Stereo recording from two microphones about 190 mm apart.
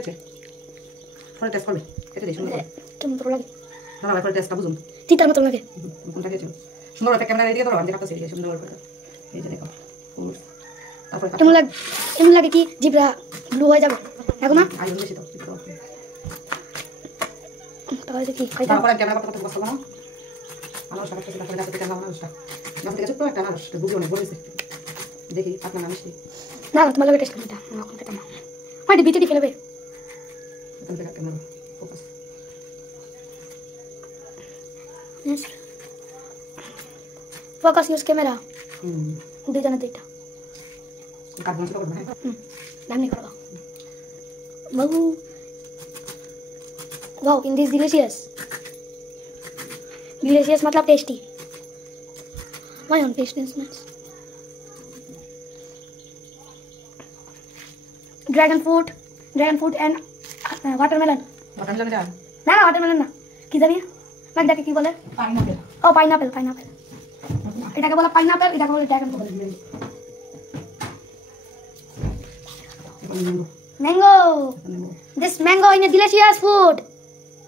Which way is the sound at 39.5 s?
10° right (ahead or behind).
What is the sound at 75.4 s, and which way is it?
A child's voice, 5° right (ahead or behind).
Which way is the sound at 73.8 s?
15° left (ahead or behind).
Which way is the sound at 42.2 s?
10° right (ahead or behind).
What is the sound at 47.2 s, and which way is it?
Speech, 15° right (ahead or behind).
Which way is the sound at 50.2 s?
Centre (ahead or behind).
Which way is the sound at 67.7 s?
15° left (ahead or behind).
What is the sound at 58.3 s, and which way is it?
Speech, 10° left (ahead or behind).